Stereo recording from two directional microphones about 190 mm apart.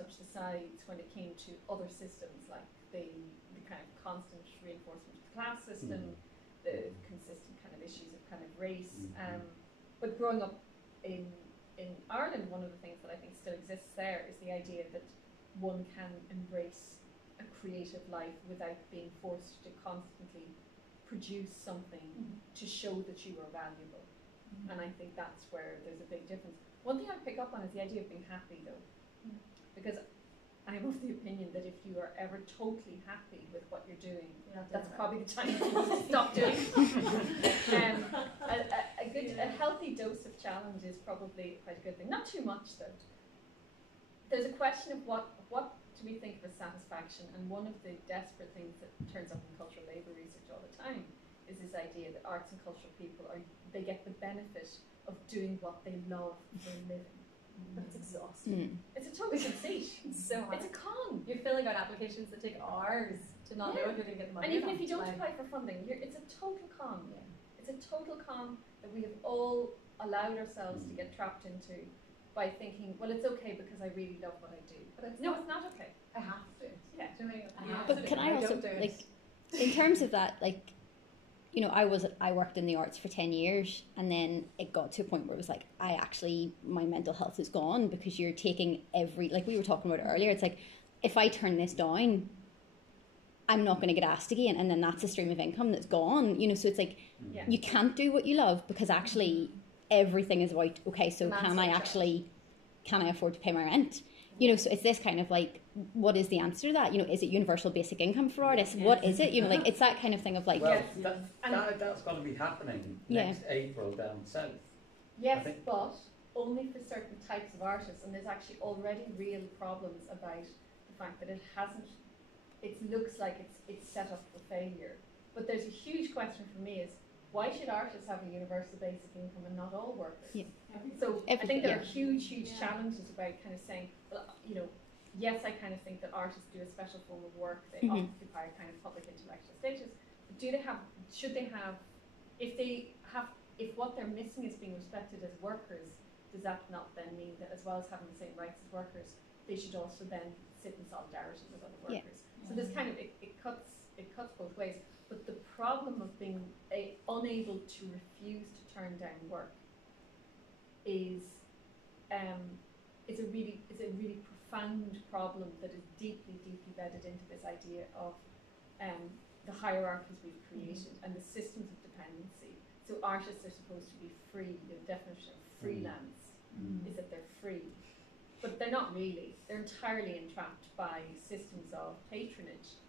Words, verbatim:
asides when it came to other systems, like the, the kind of constant reinforcement of the class system, mm. the consistent kind of issues of kind of race. Mm-hmm. um, but growing up in in Ireland, one of the things that I think still exists there is the idea that one can embrace a creative life without being forced to constantly produce something mm-hmm. to show that you are valuable. Mm-hmm. And I think that's where there's a big difference. One thing I pick up on is the idea of being happy, though, mm-hmm. because I am of the opinion that if you are ever totally happy with what you're doing, yeah, that's right. probably the time you need to stop doing it. um, a, a, a good, yeah. a healthy dose of challenge is probably quite a good thing. Not too much, though. There's a question of what what do we think of as satisfaction, and one of the desperate things that turns up in cultural labour research all the time is this idea that arts and cultural people are they get the benefit of doing what they love for a living. But it's exhausting. Mm. It's a total conceit. It's so hard. It's a con. You're filling out applications that take hours to not yeah. know if you're going to get the money. And even if you don't like, apply for funding, you're, it's a total con. Yeah. It's a total con that we have all allowed ourselves mm. to get trapped into by thinking, well, it's okay because I really love what I do. But it's no, not, it's not okay. I have to. Yeah. Do you know I have but to. Can I, I also, like, in terms of that, like, you know, I was I worked in the arts for ten years, and then it got to a point where it was like, I actually, my mental health is gone, because you're taking every, like we were talking about earlier, it's like, if I turn this down, I'm not going to get asked again, and then that's a stream of income that's gone, you know, so it's like, yeah. you can't do what you love, because actually everything is about, okay, so that's can I actually, can I afford to pay my rent? You know, so it's this kind of like, what is the answer to that? You know, is it universal basic income for artists? Yes. What is it? You know, like, it's that kind of thing of like... Well, yes. that, that, that's going to be happening next yeah. April down south. Yes, but only for certain types of artists. And there's actually already real problems about the fact that it hasn't... It looks like it's it's set up for failure. But there's a huge question for me is, why should artists have a universal basic income and not all workers? Yeah. So Every, I think there yeah. are huge, huge yeah. challenges about kind of saying, well, you know, yes, I kind of think that artists do a special form of work. They mm-hmm. occupy kind of public intellectual status. But do they have, should they have, if they have, if what they're missing is being respected as workers, does that not then mean that as well as having the same rights as workers, they should also then sit in solidarity with other workers? Yeah. So this kind of, it, it cuts it cuts both ways. But the problem of being a, unable to refuse to turn down work is um, is a really is a really profound problem that is deeply, deeply bedded into this idea of um, the hierarchies we've created mm-hmm. and the systems of dependency. So artists are supposed to be free. The definition of freelance mm-hmm. is that they're free, but they're not really. They're entirely entrapped by systems of patronage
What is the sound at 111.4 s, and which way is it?
Speech, 5° right (ahead or behind).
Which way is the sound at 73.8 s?
5° right (ahead or behind).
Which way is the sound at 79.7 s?
35° left (ahead or behind).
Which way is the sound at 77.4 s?
30° left (ahead or behind).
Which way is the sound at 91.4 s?
35° left (ahead or behind).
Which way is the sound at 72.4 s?
5° right (ahead or behind).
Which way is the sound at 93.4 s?
35° left (ahead or behind).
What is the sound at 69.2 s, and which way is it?
A woman's voice, 5° right (ahead or behind).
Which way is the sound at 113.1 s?
30° left (ahead or behind).